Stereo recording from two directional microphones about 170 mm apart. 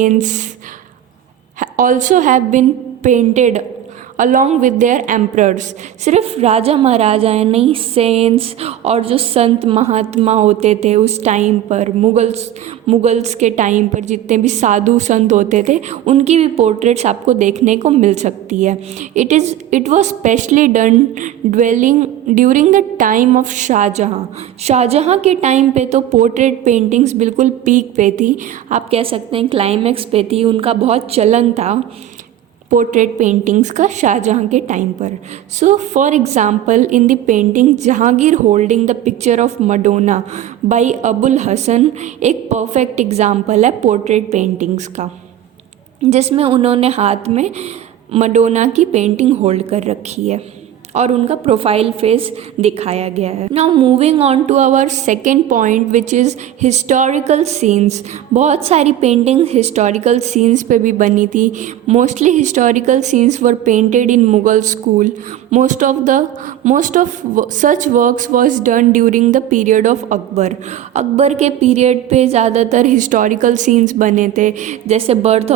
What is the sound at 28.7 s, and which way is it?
A woman's voice, 35° right (ahead or behind).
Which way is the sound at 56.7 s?
45° right (ahead or behind).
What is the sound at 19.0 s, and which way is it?
A woman's voice, 45° right (ahead or behind).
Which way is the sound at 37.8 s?
45° right (ahead or behind).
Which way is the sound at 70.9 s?
40° right (ahead or behind).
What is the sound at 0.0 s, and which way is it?
A woman's voice, 45° right (ahead or behind).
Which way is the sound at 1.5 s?
50° right (ahead or behind).